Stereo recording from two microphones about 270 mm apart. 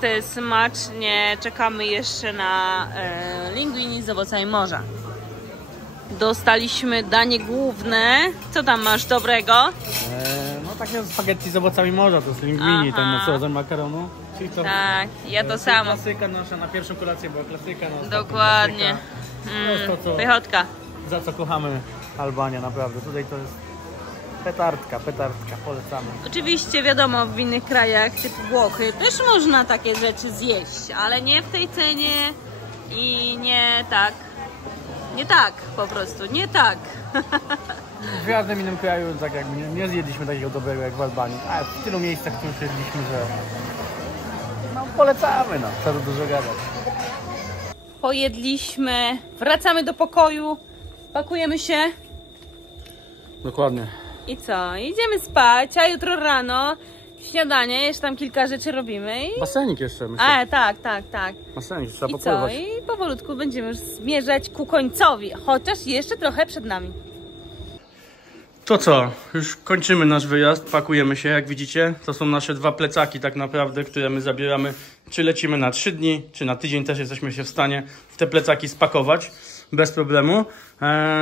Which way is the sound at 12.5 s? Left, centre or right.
Centre.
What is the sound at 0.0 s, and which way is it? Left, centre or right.
Speech, centre.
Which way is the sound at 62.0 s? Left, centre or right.
Centre.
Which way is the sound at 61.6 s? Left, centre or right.
Centre.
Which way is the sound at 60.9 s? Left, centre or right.
Centre.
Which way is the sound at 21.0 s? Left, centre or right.
Left.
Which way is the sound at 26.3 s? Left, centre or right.
Centre.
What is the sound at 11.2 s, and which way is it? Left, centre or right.
Speech, left.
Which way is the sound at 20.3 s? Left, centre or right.
Centre.